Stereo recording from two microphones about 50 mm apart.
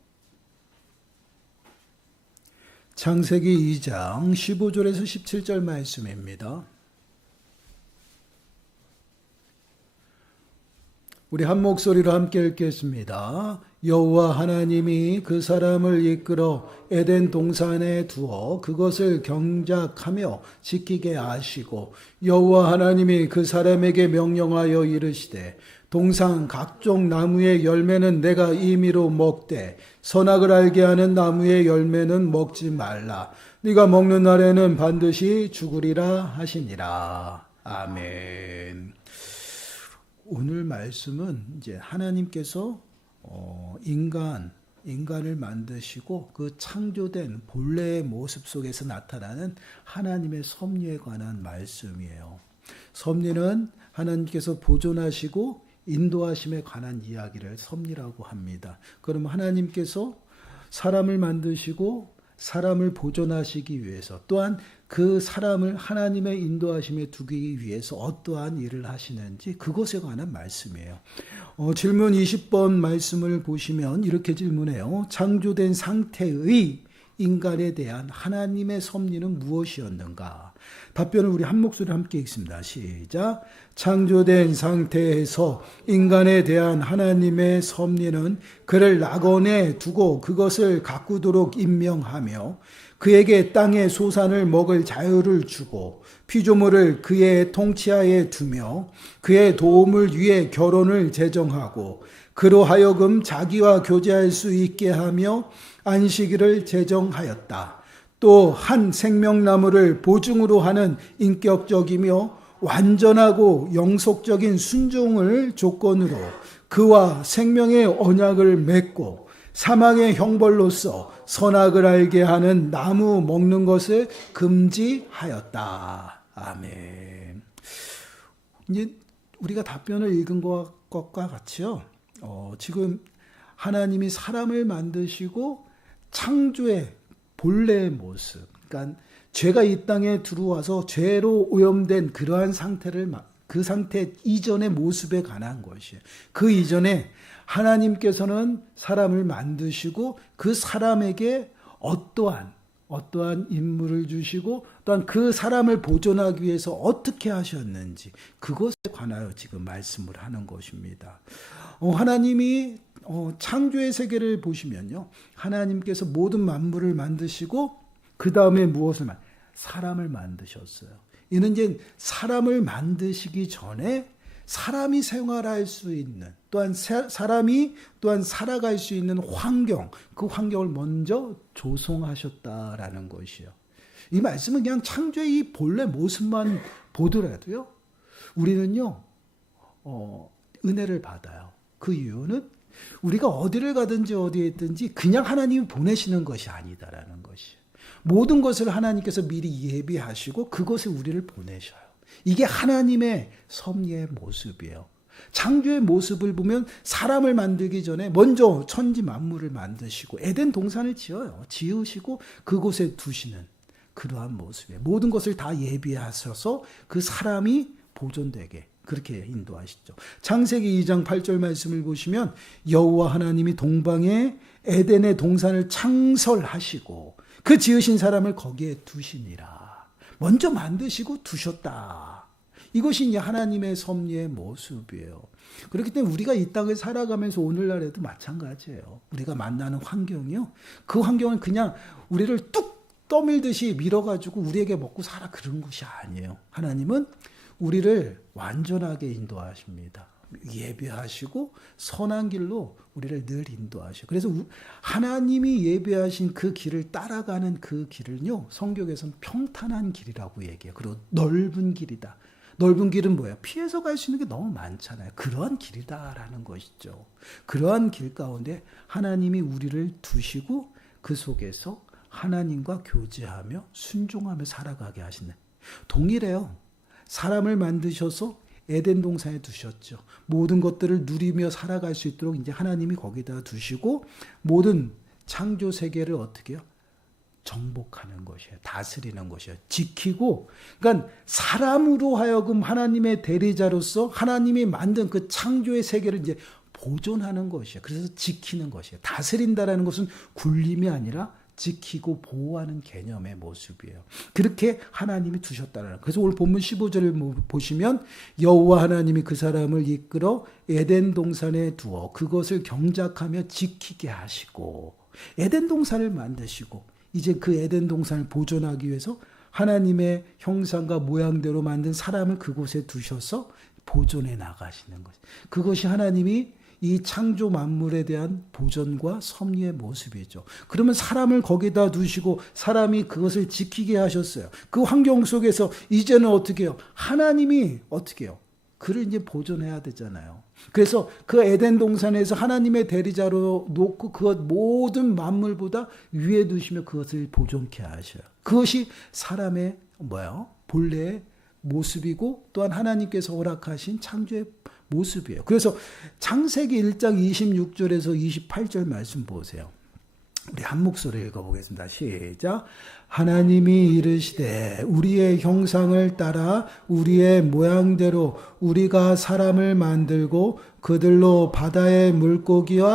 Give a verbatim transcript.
창세기 이 장 십오 절에서 십칠 절 말씀입니다. 우리 한 목소리로 함께 읽겠습니다. 여호와 하나님이 그 사람을 이끌어 에덴 동산에 두어 그것을 경작하며 지키게 하시고 여호와 하나님이 그 사람에게 명령하여 이르시되 동산 각종 나무의 열매는 내가 임의로 먹되 선악을 알게 하는 나무의 열매는 먹지 말라. 네가 먹는 날에는 반드시 죽으리라 하시니라. 아멘. 오늘 말씀은 이제 하나님께서 어, 인간, 인간을 만드시고 그 창조된 본래의 모습 속에서 나타나는 하나님의 섭리에 관한 말씀이에요. 섭리는 하나님께서 보존하시고 인도하심에 관한 이야기를 섭리라고 합니다. 그럼 하나님께서 사람을 만드시고 사람을 보존하시기 위해서 또한 그 사람을 하나님의 인도하심에 두기 위해서 어떠한 일을 하시는지 그것에 관한 말씀이에요. 어, 질문 이십 번 말씀을 보시면 이렇게 질문해요. 창조된 상태의 인간에 대한 하나님의 섭리는 무엇이었는가? 답변을 우리 한 목소리로 함께 읽습니다. 시작. 창조된 상태에서 인간에 대한 하나님의 섭리는 그를 낙원에 두고 그것을 가꾸도록 임명하며 그에게 땅의 소산을 먹을 자유를 주고 피조물을 그의 통치하에 두며 그의 도움을 위해 결혼을 제정하고 그로 하여금 자기와 교제할 수 있게 하며 안식일을 제정하였다. 또 한 생명나무를 보증으로 하는 인격적이며 완전하고 영속적인 순종을 조건으로 그와 생명의 언약을 맺고 사망의 형벌로서 선악을 알게 하는 나무 먹는 것을 금지하였다. 아멘. 이제 우리가 답변을 읽은 것과 같이요. 어, 지금 하나님이 사람을 만드시고 창조의 본래의 모습, 그러니까 죄가 이 땅에 들어와서 죄로 오염된 그러한 상태를 그 상태 이전의 모습에 관한 것이에요. 그 이전에 하나님께서는 사람을 만드시고 그 사람에게 어떠한 어떠한 임무를 주시고 또한 그 사람을 보존하기 위해서 어떻게 하셨는지 그것에 관하여 지금 말씀을 하는 것입니다. 어, 하나님이 어, 창조의 세계를 보시면요, 하나님께서 모든 만물을 만드시고 그 다음에 무엇을 만? 사람을 만드셨어요. 이는 이제 사람을 만드시기 전에 사람이 생활할 수 있는 또한 사람이 또한 살아갈 수 있는 환경, 그 환경을 먼저 조성하셨다라는 것이요. 이 말씀은 그냥 창조의 이 본래 모습만 보더라도요, 우리는요 어, 은혜를 받아요. 그 이유는 우리가 어디를 가든지 어디에 있든지 그냥 하나님이 보내시는 것이 아니다라는 것이에요. 모든 것을 하나님께서 미리 예비하시고 그것에 우리를 보내셔요. 이게 하나님의 섭리의 모습이에요. 창조의 모습을 보면 사람을 만들기 전에 먼저 천지 만물을 만드시고 에덴 동산을 지어요. 지으시고 그곳에 두시는 그러한 모습이에요. 모든 것을 다 예비하셔서 그 사람이 보존되게 그렇게 인도하시죠. 창세기 이 장 팔 절 말씀을 보시면 여호와 하나님이 동방에 에덴의 동산을 창설하시고 그 지으신 사람을 거기에 두시니라. 먼저 만드시고 두셨다. 이것이 이제 하나님의 섭리의 모습이에요. 그렇기 때문에 우리가 이 땅을 살아가면서 오늘날에도 마찬가지예요. 우리가 만나는 환경이요. 그 환경은 그냥 우리를 뚝 떠밀듯이 밀어가지고 우리에게 먹고 살아 그런 것이 아니에요. 하나님은 우리를 완전하게 인도하십니다. 예배하시고 선한 길로 우리를 늘 인도하시고 그래서 하나님이 예배하신 그 길을 따라가는 그 길은요. 성경에서는 평탄한 길이라고 얘기해요. 그리고 넓은 길이다. 넓은 길은 뭐예요? 피해서 갈 수 있는 게 너무 많잖아요. 그러한 길이다라는 것이죠. 그러한 길 가운데 하나님이 우리를 두시고 그 속에서 하나님과 교제하며 순종하며 살아가게 하시네. 동일해요. 사람을 만드셔서 에덴 동산에 두셨죠. 모든 것들을 누리며 살아갈 수 있도록 이제 하나님이 거기다 두시고 모든 창조 세계를 어떻게 해요? 정복하는 것이에요. 다스리는 것이에요. 지키고 그러니까 사람으로 하여금 하나님의 대리자로서 하나님이 만든 그 창조의 세계를 이제 보존하는 것이에요. 그래서 지키는 것이에요. 다스린다라는 것은 굴림이 아니라 지키고 보호하는 개념의 모습이에요. 그렇게 하나님이 두셨다는 거예요. 그래서 오늘 본문 십오 절을 보시면 여호와 하나님이 그 사람을 이끌어 에덴 동산에 두어 그것을 경작하며 지키게 하시고 에덴 동산을 만드시고 이제 그 에덴 동산을 보존하기 위해서 하나님의 형상과 모양대로 만든 사람을 그곳에 두셔서 보존해 나가시는 것. 그것이 하나님이 이 창조 만물에 대한 보존과 섭리의 모습이죠. 그러면 사람을 거기다 두시고 사람이 그것을 지키게 하셨어요. 그 환경 속에서 이제는 어떻게 해요? 하나님이 어떻게 해요? 그를 이제 보존해야 되잖아요. 그래서 그 에덴 동산에서 하나님의 대리자로 놓고 그것 모든 만물보다 위에 두시며 그것을 보존케 하셔요. 그것이 사람의 뭐예요? 본래의 모습이고 또한 하나님께서 허락하신 창조의 모습이에요. 그래서 창세기 일 장 이십육 절에서 이십팔 절 말씀 보세요. 우리 한 목소리 읽어보겠습니다. 시작. 하나님이 이르시되 우리의 형상을 따라 우리의 모양대로 우리가 사람을 만들고 그들로 바다의 물고기와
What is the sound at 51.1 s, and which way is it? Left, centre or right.
Speech, centre.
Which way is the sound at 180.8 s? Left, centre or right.
Left.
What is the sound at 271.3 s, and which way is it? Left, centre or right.
Speech, left.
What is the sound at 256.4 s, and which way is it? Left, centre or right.
Speech, centre.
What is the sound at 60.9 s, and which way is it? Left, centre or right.
Speech, left.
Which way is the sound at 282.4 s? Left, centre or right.
Centre.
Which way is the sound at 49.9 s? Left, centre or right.
Left.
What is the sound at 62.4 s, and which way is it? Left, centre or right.
Speech, centre.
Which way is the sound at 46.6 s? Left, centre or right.
Centre.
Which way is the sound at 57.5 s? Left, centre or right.
Left.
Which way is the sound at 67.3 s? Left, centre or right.
Centre.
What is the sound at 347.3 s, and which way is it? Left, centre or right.
Speech, left.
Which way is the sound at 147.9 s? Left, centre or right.
Left.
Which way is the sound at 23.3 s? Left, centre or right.
Centre.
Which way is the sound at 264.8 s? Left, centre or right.
Centre.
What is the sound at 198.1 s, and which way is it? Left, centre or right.
Speech, centre.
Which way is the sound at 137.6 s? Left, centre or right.
Left.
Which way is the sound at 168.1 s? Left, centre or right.
Left.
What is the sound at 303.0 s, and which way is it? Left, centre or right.
Speech, centre.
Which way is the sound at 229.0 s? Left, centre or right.
Centre.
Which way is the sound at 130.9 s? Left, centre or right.
Centre.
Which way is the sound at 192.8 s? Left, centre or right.
Left.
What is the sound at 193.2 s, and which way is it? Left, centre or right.
Speech, centre.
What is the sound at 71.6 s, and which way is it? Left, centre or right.
Speech, centre.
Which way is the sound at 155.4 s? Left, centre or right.
Centre.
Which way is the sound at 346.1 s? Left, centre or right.
Left.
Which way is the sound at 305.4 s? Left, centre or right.
Centre.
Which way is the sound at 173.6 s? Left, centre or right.
Centre.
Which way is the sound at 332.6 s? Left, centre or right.
Centre.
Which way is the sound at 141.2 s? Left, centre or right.
Left.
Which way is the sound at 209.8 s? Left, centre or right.
Centre.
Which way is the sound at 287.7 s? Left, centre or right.
Left.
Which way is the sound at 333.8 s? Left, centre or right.
Centre.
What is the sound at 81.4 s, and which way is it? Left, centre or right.
Speech, left.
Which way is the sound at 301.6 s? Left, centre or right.
Centre.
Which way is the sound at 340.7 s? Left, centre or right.
Centre.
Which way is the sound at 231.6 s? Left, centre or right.
Left.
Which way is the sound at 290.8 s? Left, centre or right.
Centre.